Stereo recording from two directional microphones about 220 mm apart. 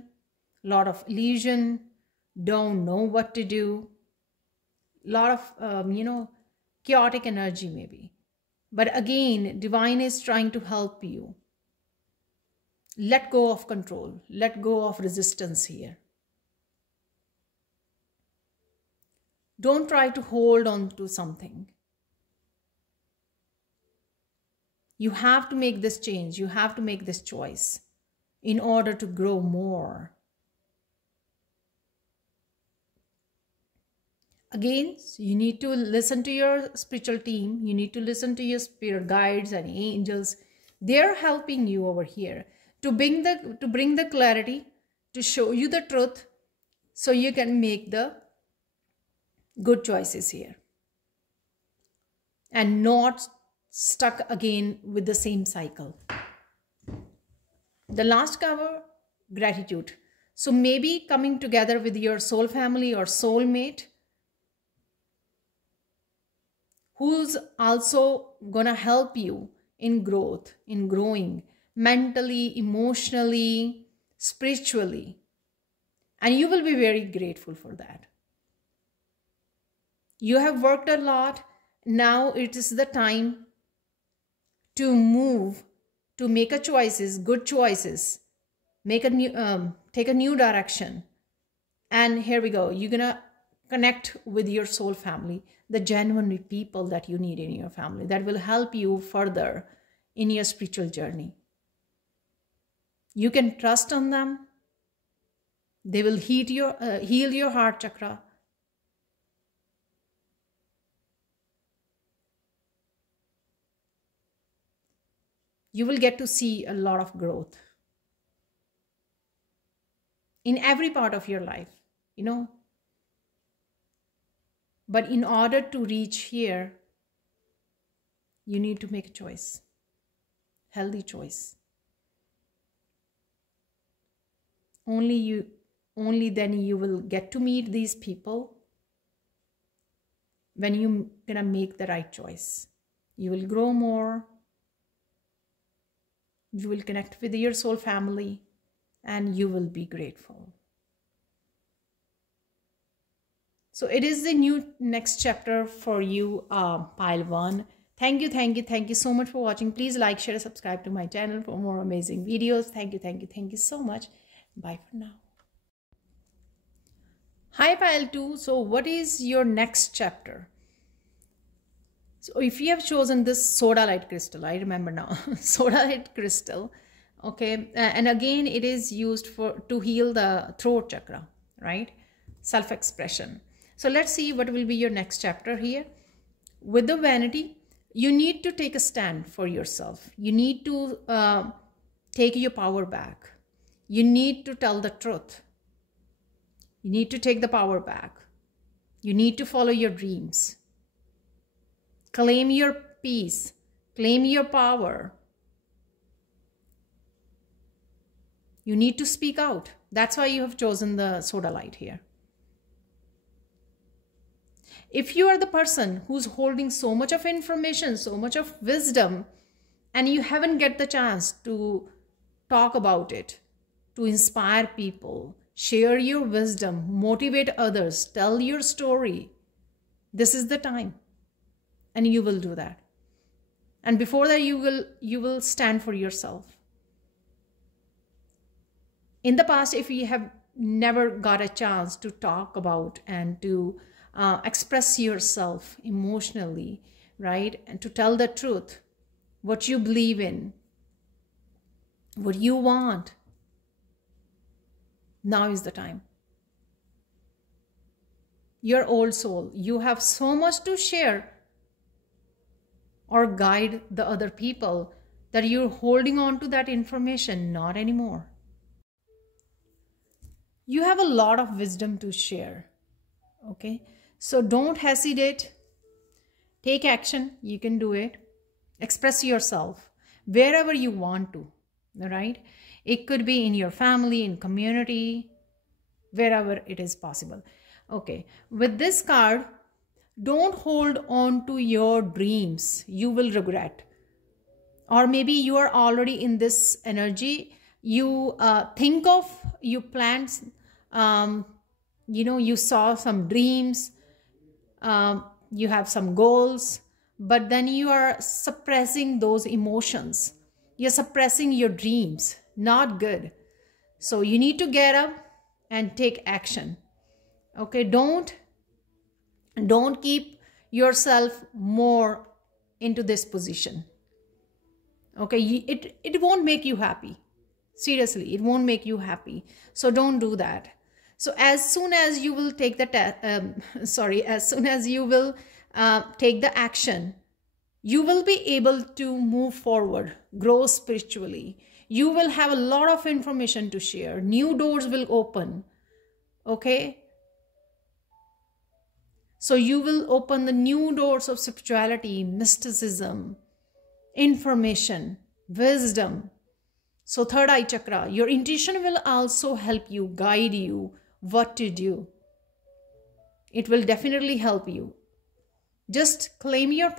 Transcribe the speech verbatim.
lot of illusion, don't know what to do, lot of, um, you know, chaotic energy maybe. But again, divine is trying to help you. Let go of control. Let go of resistance here. Don't try to hold on to something. You have to make this change. You have to make this choice in order to grow more. Again, you need to listen to your spiritual team. You need to listen to your spirit guides and angels. They're helping you over here to bring the, to bring the clarity, to show you the truth, so you can make the good choices here. And not stuck again with the same cycle. The last cover, gratitude. So maybe coming together with your soul family or soulmate, who's also gonna help you in growth, in growing mentally, emotionally, spiritually. And you will be very grateful for that. You have worked a lot. Now it is the time to move, to make a choices, good choices, make a new, um, take a new direction. And here we go. You're gonna connect with your soul family, the genuine people that you need in your family that will help you further in your spiritual journey. You can trust on them. They will heal your, uh, heal your heart chakra. You will get to see a lot of growth in every part of your life, you know. But in order to reach here, you need to make a choice, healthy choice. Only you, only then you will get to meet these people when you're gonna make the right choice. You will grow more. You will connect with your soul family and you will be grateful. So it is the new next chapter for you, uh, pile one. Thank you, thank you, thank you so much for watching. Please like, share, subscribe to my channel for more amazing videos. Thank you, thank you, thank you so much. Bye for now. Hi, pile two. So what is your next chapter? So if you have chosen this sodalite crystal, I remember now, sodalite crystal, okay, and again it is used for to heal the throat chakra, right? Self-expression. So let's see what will be your next chapter here. With the vanity, you need to take a stand for yourself. You need to uh, take your power back. You need to tell the truth. You need to take the power back. You need to follow your dreams. Claim your peace. Claim your power. You need to speak out. That's why you have chosen the sodalite here. If you are the person who's holding so much of information, so much of wisdom, and you haven't get the chance to talk about it, to inspire people, share your wisdom, motivate others, tell your story, this is the time. And you will do that. And before that, you will, you will stand for yourself. In the past, if you have never got a chance to talk about and to uh, express yourself emotionally, right? And to tell the truth, what you believe in, what you want, now is the time. Your old soul, you have so much to share or guide the other people that you're holding on to that information, not anymore. You have a lot of wisdom to share, okay? So don't hesitate. Take action. You can do it. Express yourself wherever you want to, right? It could be in your family, in community, wherever it is possible. Okay, with this card, don't hold on to your dreams. You will regret. Or maybe you are already in this energy. You uh, think of, you planned, um, you know, you saw some dreams, um, you have some goals, but then you are suppressing those emotions. You're suppressing your dreams. Not good. So you need to get up and take action. Okay, don't, don't keep yourself more into this position. Okay, it, it won't make you happy. Seriously, it won't make you happy. So don't do that. So as soon as you will take the, um, sorry, as soon as you will uh, take the action, you will be able to move forward, grow spiritually. You will have a lot of information to share. New doors will open. Okay? So you will open the new doors of spirituality, mysticism, information, wisdom. So third eye chakra, your intuition will also help you, guide you what to do. It will definitely help you. Just claim your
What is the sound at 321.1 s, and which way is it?
A woman's voice, 40° left (ahead or behind).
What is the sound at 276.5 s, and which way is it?
Speech, 35° left (ahead or behind).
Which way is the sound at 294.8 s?
35° left (ahead or behind).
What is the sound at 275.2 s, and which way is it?
Speech, 35° left (ahead or behind).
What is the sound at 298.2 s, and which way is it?
A woman's voice, 40° left (ahead or behind).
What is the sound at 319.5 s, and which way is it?
Speech, 40° left (ahead or behind).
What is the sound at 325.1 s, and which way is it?
A woman's voice, 40° left (ahead or behind).